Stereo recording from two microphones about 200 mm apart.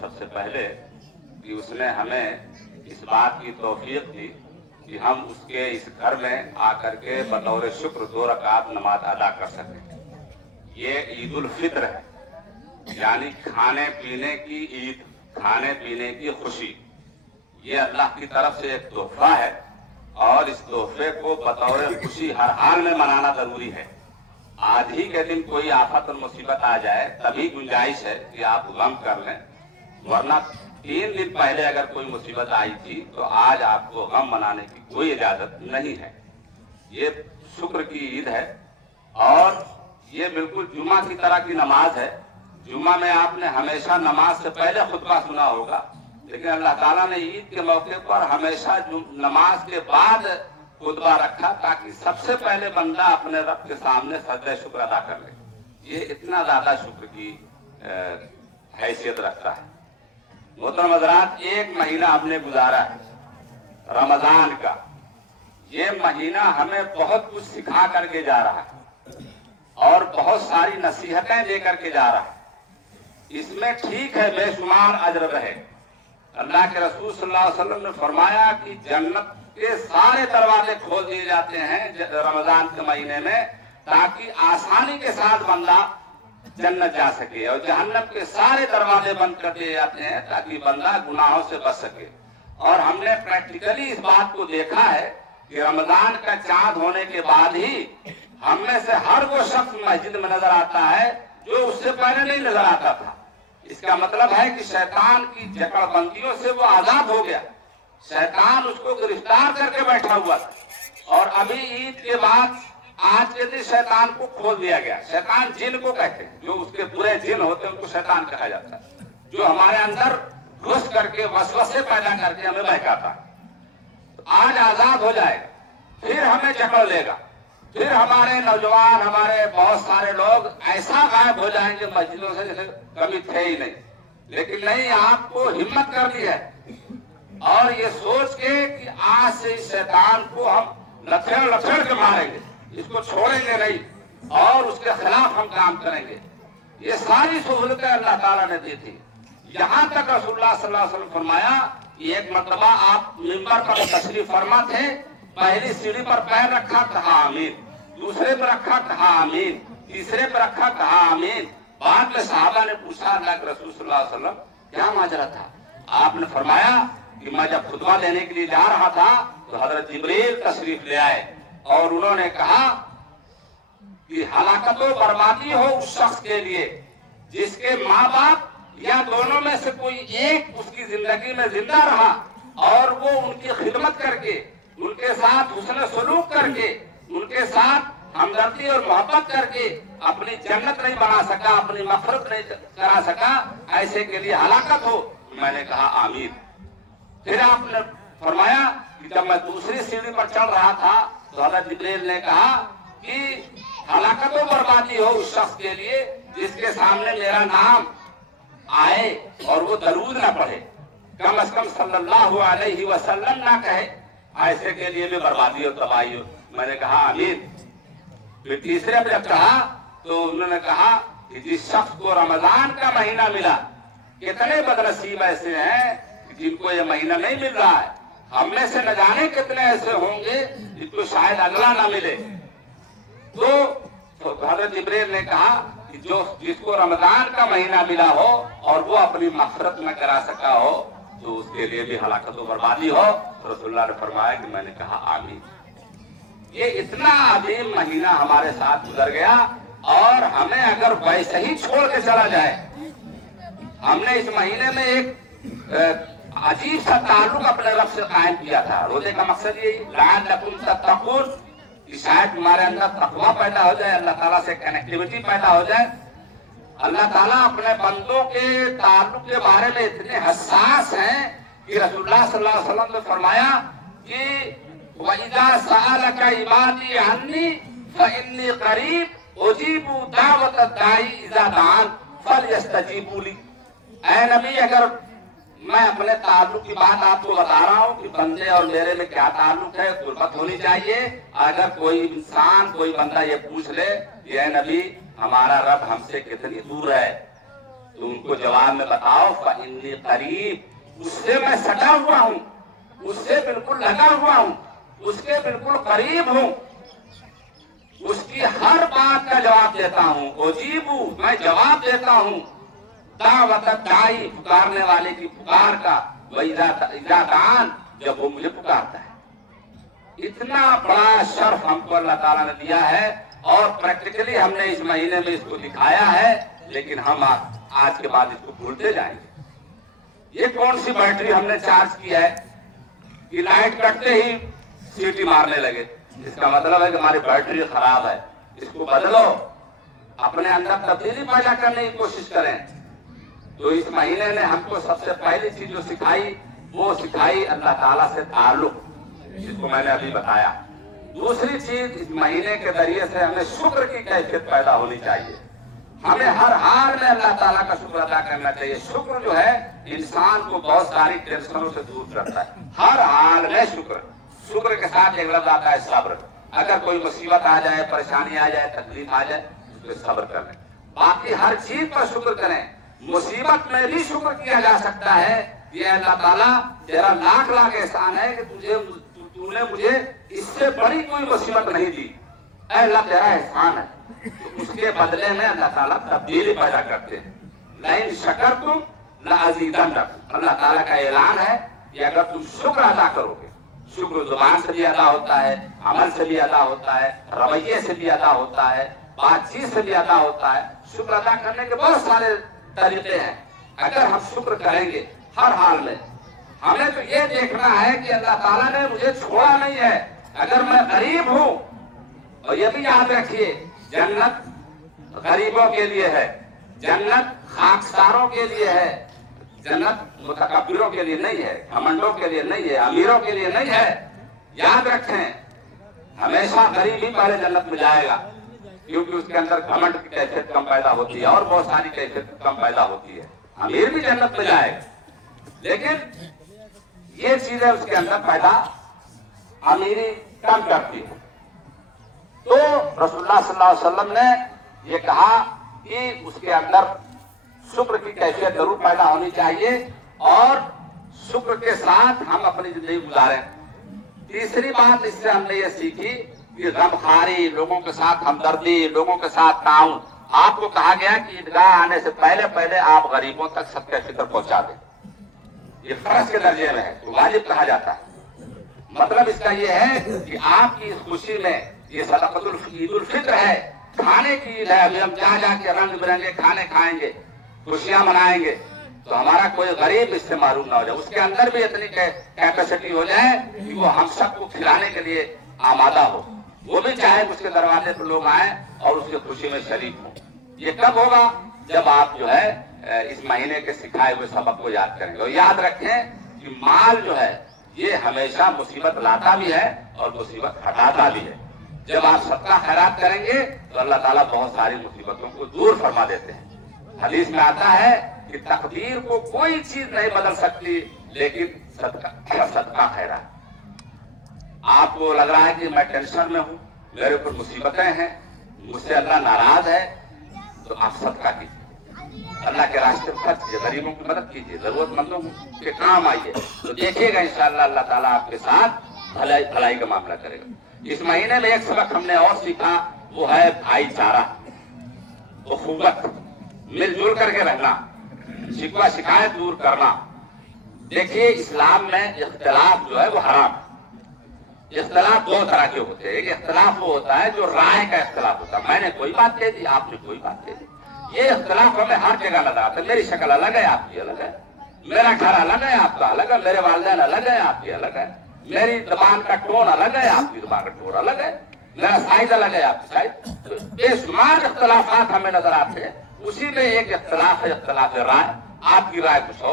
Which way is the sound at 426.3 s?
55° left (ahead or behind).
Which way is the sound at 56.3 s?
60° left (ahead or behind).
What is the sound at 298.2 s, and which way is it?
A man's voice, 65° left (ahead or behind).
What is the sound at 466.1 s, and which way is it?
A man's voice, 50° left (ahead or behind).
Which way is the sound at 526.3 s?
45° left (ahead or behind).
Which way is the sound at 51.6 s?
60° left (ahead or behind).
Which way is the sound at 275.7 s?
70° left (ahead or behind).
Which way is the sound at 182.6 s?
65° left (ahead or behind).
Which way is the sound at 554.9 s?
60° left (ahead or behind).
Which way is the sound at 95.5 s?
65° left (ahead or behind).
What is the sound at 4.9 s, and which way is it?
A man's voice, 65° left (ahead or behind).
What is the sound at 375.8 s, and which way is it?
A man's voice, 55° left (ahead or behind).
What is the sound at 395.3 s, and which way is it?
A man's voice, 55° left (ahead or behind).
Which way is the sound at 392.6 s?
55° left (ahead or behind).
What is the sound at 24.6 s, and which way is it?
A man's voice, 65° left (ahead or behind).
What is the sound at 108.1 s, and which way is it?
A man's voice, 65° left (ahead or behind).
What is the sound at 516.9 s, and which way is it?
A man's voice, 70° left (ahead or behind).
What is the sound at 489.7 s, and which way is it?
A man's voice, 60° left (ahead or behind).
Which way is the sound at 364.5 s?
60° left (ahead or behind).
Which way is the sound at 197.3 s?
65° left (ahead or behind).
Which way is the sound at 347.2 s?
60° left (ahead or behind).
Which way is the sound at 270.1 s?
65° left (ahead or behind).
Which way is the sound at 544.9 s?
60° left (ahead or behind).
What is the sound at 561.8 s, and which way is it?
Speech, 60° left (ahead or behind).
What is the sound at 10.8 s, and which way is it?
A man's voice, 65° left (ahead or behind).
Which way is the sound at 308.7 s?
65° left (ahead or behind).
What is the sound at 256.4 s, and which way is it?
A man's voice, 55° left (ahead or behind).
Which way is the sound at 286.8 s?
60° left (ahead or behind).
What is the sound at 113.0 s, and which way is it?
A man's voice, 65° left (ahead or behind).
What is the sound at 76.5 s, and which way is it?
A man's voice, 60° left (ahead or behind).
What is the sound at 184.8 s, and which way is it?
Speech, 70° left (ahead or behind).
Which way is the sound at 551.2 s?
65° left (ahead or behind).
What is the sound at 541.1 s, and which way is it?
A man's voice, 60° left (ahead or behind).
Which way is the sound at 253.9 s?
65° left (ahead or behind).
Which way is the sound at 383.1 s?
55° left (ahead or behind).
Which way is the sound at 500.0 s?
60° left (ahead or behind).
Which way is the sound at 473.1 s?
60° left (ahead or behind).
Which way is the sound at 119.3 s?
65° left (ahead or behind).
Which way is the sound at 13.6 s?
65° left (ahead or behind).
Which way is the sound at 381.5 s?
55° left (ahead or behind).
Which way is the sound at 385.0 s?
55° left (ahead or behind).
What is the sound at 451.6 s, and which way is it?
A man's voice, 55° left (ahead or behind).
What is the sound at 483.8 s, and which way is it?
A man's voice, 65° left (ahead or behind).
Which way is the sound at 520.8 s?
65° left (ahead or behind).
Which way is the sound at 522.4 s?
60° left (ahead or behind).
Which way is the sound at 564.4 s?
60° left (ahead or behind).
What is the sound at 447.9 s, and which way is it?
A man's voice, 20° left (ahead or behind).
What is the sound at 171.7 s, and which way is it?
A man's voice, 65° left (ahead or behind).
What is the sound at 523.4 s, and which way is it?
Speech, 5° left (ahead or behind).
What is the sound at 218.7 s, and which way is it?
A man's voice, 65° left (ahead or behind).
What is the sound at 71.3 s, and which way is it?
A man's voice, 65° left (ahead or behind).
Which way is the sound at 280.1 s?
65° left (ahead or behind).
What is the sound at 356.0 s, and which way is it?
A man's voice, 55° left (ahead or behind).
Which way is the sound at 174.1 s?
65° left (ahead or behind).